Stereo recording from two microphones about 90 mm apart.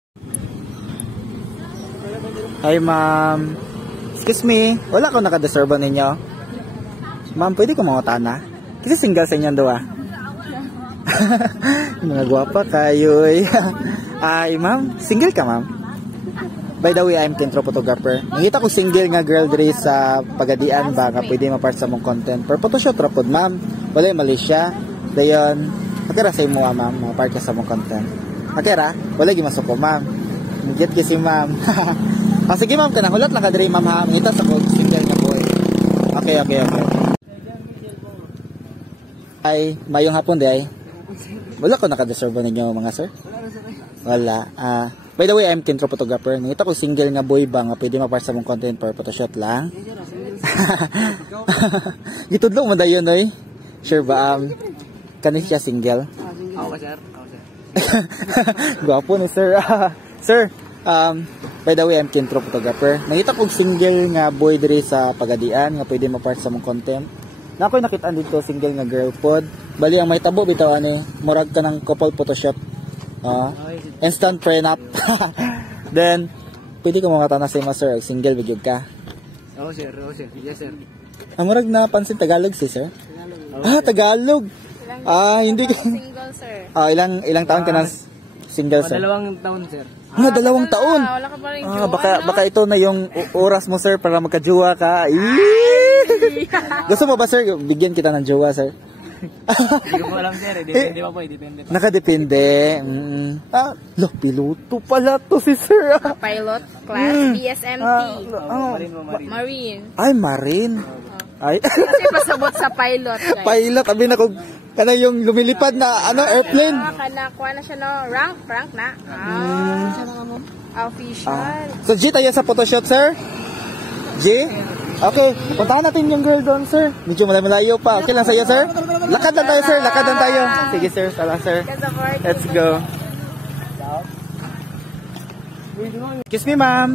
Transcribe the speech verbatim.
Hi ma'am. Excuse me, wala ko nakadeserve ninyo. Ma'am, pwede ko mangutana? Kasi single sa inyo doa. Mga gwapa kayo eh. Ay ma'am, single ka ma'am? By the way, I'm Kentro Photographer. Nakita ko single nga girl diri sa Pagadian ba nga pwede mapart sa mong content. Per photoshoot rapod ma'am. Wala yung Malaysia. Dayon, akira sa imo ma'am, mapart ka sa mong content. Akira, wala yung masuko ma'am. Nagit kasi ma'am. Ah, sige ma'am, kanang hulat lang ka diri ma'am ha. Ngita sa ko single nga boy. Okay, okay, okay. Ay, mayong hapon di ay. Wala ko nakadeserve ninyo mga sir? Wala. Ah, by the way, I'm Kentro Photographer. Nakita ko single nga boy ba nga pwede mapart sa mong content per photoshoot lang. Gitudlo mo dayon oy. Sure ba um kanin siya single? Ako sir. Ako sir. Gwapo ni sir. Sir, um by the way, I'm Kentro Photographer. Nakita ko single nga boy diri sa Pagadian nga pwede mapart sa mong content. Na ako'y nakitaan dito single nga girl pod. Bali ang may tabo bitaw ani, murag ka ng couple photoshoot. Uh, instant prenup. Then pwede ko mga tanong sa ima sir, single video ka? Oo oh, sir, oo oh, sir. Yes sir. Ang murag na pansin Tagalog si sir? Tagalog. Ah, Tagalog. Ilang ah, hindi ka single sir. Ah, ilang ilang taon uh, ka na single sir? Dalawang taon sir. Ah, ah dalawang na, taon. Wala ka pa ring jowa. Ah, baka no? Baka ito na yung oras mo sir para magka-jowa ka. Gusto mo ba sir bigyan kita ng jowa sir? Hindi ko alam sir, depende pa po, depende pa. Nakadepende. Mm. Ah, lo, piloto pala to si sir. Ah. Pilot class mm. B S M T. Ah, oh, marine, marine. Marine. Ay, marine. Oh. Ay. Kasi pasabot sa pilot. Guys. Pilot, abi na kung kana yung lumilipad na ano airplane. Ah, kana kuha na siya no, rank, rank na. Ah. Mm. Official. Ah. So G tayo sa photoshoot sir? G? Okay, puntahan natin yung girl doon, sir. Medyo malayo pa. Okay lang sa'yo, sir? Lakad lang tayo, sir. Lakad lang tayo. Sige, sir. Salah, sir. Let's go. Excuse me, ma'am.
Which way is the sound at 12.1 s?
55° right (ahead or behind).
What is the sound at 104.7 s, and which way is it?
A man's voice, 20° right (ahead or behind).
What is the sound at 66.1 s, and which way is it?
Speech, 55° right (ahead or behind).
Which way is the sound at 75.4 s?
25° right (ahead or behind).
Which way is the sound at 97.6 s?
55° right (ahead or behind).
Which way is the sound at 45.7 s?
45° right (ahead or behind).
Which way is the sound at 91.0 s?
Centre (ahead or behind).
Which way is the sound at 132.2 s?
20° right (ahead or behind).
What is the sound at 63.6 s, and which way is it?
Speech, 50° right (ahead or behind).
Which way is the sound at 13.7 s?
45° right (ahead or behind).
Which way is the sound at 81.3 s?
90° right.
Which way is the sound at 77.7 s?
60° right (ahead or behind).